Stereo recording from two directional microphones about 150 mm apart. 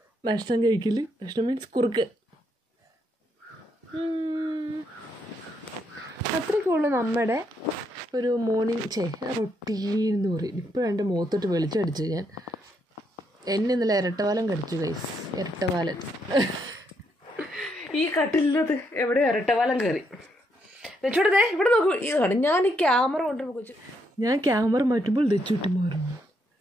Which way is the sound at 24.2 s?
20° right (ahead or behind).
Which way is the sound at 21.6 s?
5° left (ahead or behind).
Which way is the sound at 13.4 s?
25° right (ahead or behind).